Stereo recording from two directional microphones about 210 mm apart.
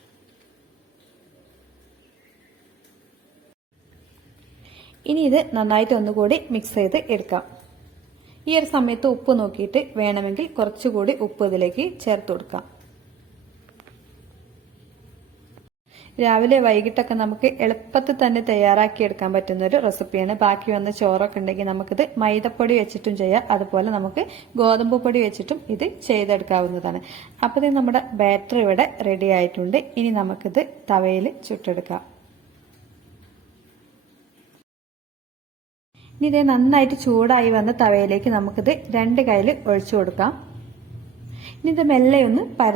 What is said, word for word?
ഇനി ഇത് നന്നായിട്ട് ഒന്നുകൂടി മിക്സ് ചെയ്ത് എടുക്കാം. ഈ ഒരു സമയത്ത് ഉപ്പ് നോക്കിയിട്ട് വേണമെങ്കിൽ കുറച്ചുകൂടി ഉപ്പ് ഇതിലേക്ക് ചേർത്ത് കൊടുക്കാം. രാവിലെ വൈകിട്ടൊക്കെ നമുക്ക് എളുപ്പത്തിൽ തന്നെ തയ്യാറാക്കി എടുക്കാൻ പറ്റുന്ന ഒരു റെസിപ്പിയാണ്. ബാക്കി വന്ന ചോറൊക്കെ ഉണ്ടെങ്കിൽ നമുക്കിത് മൈദപ്പൊടി വെച്ചിട്ടും ചെയ്യാം, അതുപോലെ നമുക്ക് ഗോതമ്പ് പൊടി വെച്ചിട്ടും ഇത് ചെയ്തെടുക്കാവുന്നതാണ്. അപ്പോൾ ഇത് നമ്മുടെ ബാറ്റർ ഇവിടെ റെഡി ആയിട്ടുണ്ട്. ഇനി നമുക്കിത് തവയിൽ ചുട്ടെടുക്കാം. ഇനി ഇത് നന്നായിട്ട് ചൂടായി വന്ന തവയിലേക്ക് നമുക്കിത് രണ്ട് കൈയിൽ ഒഴിച്ചു കൊടുക്കാം. ഇനി ഇത് മെല്ലെ ഒന്ന്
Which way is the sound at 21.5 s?
30° right (ahead or behind).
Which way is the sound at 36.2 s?
30° right (ahead or behind).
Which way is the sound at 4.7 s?
25° right (ahead or behind).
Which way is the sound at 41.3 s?
30° right (ahead or behind).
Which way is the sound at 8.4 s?
25° right (ahead or behind).